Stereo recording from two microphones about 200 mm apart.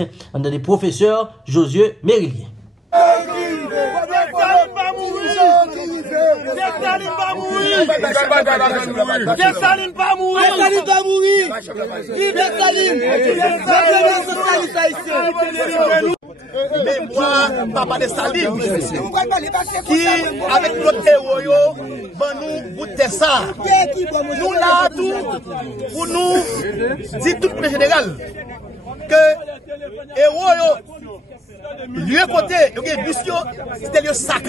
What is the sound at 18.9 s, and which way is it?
Speech, 40° left (ahead or behind).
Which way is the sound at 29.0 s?
Centre (ahead or behind).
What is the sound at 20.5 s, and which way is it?
A man's voice, centre (ahead or behind).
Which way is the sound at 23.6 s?
35° left (ahead or behind).